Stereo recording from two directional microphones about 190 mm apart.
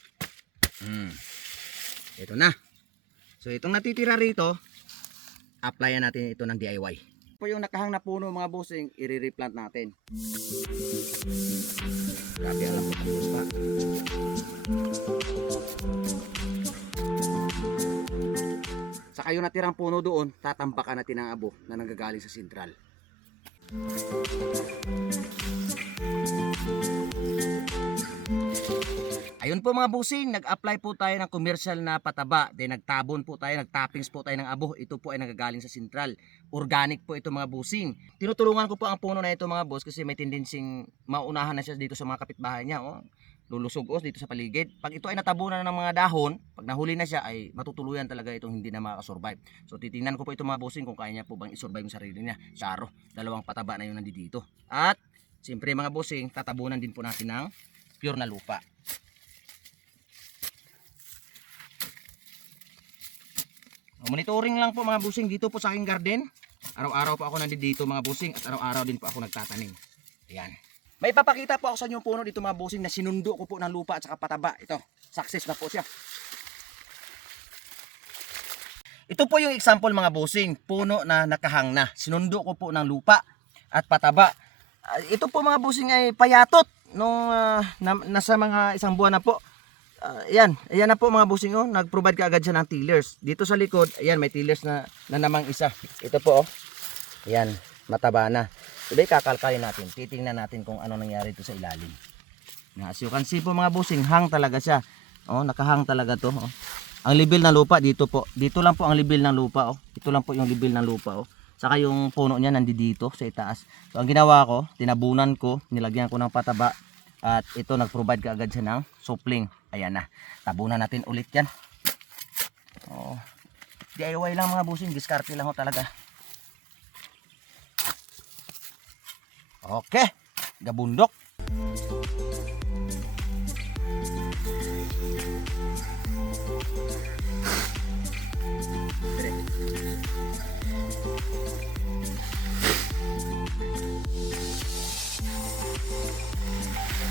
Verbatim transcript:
Hmm. Ito na. So itong natitira rito, applyan natin ito ng D I Y. Po yung nakahang na puno mga bossing, i-replant natin. Grabe, alam ko tapos pa. Saka yung natirang puno doon, tatambakan natin ang abo na nanggagaling sa sentral. Ayun po mga bossing, nag-apply po tayo ng commercial na pataba. Then nagtabon po tayo, nagtoppings po tayo ng abo. Ito po ay nagagaling sa sentral. Organic po ito mga bossing. Tinutulungan ko po ang puno na ito mga boss kasi may tendensing maunahan na siya dito sa mga kapitbahay niya. Oh. Lulusog os dito sa paligid. Pag ito ay natabunan ng mga dahon, pag nahuli na siya ay matutuluyan talaga itong hindi na makakasurvive. So titingnan ko po ito mga bossing kung kaya niya po bang isurvive yung sarili niya. Charo, dalawang pataba na yun nandito. At siyempre mga bossing, tatabunan din po natin ng pure na lupa. Monitoring lang po mga bossing dito po sa aking garden. Araw-araw po ako nandito mga bossing at araw-araw din po ako nagtatanim. Ayan. May papakita po ako sa inyo puno dito mga bossing na sinundo ko po ng lupa at saka pataba. Ito, success na po siya. Ito po yung example mga bossing, puno na nakahang na. Sinundo ko po ng lupa at pataba. Uh, ito po mga bossing ay payatot nung uh, na, nasa mga isang buwan na po. Uh, ayan, ayan na po mga bossing oh, nag-provide ka agad siya ng tillers. Dito sa likod, ayan may tillers na, na namang isa. Ito po oh, ayan, mataba na. Today kakalkalin natin, titingnan natin kung ano nangyari ito sa ilalim. As you can see po mga bossing, hang talaga siya. Oh, nakahang talaga to oh. Ang level ng lupa dito po, dito lang po ang level ng lupa oh. Ito lang po yung level ng lupa oh. Saka yung puno niya nandito sa itaas. So ang ginawa ko, tinabunan ko, nilagyan ko ng pataba. At ito nag-provide ka agad siya ng supling. Ayan na. Tabunan natin ulit yan. Oh. D I Y lang mga bossing. Diskarte lang ho talaga. Okay. Gabundok.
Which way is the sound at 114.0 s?
25° left (ahead or behind).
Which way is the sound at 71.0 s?
30° left (ahead or behind).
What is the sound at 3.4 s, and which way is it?
A man's voice, 40° left (ahead or behind).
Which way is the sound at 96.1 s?
15° left (ahead or behind).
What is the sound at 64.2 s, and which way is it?
Speech, 45° left (ahead or behind).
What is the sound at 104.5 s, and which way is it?
Speech, 30° left (ahead or behind).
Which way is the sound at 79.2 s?
10° left (ahead or behind).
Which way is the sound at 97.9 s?
5° left (ahead or behind).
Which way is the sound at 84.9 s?
30° left (ahead or behind).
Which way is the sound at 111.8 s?
25° left (ahead or behind).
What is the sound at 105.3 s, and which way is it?
Speech, 30° left (ahead or behind).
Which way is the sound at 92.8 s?
40° left (ahead or behind).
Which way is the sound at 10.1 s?
Centre (ahead or behind).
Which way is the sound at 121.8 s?
Centre (ahead or behind).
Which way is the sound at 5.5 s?
40° left (ahead or behind).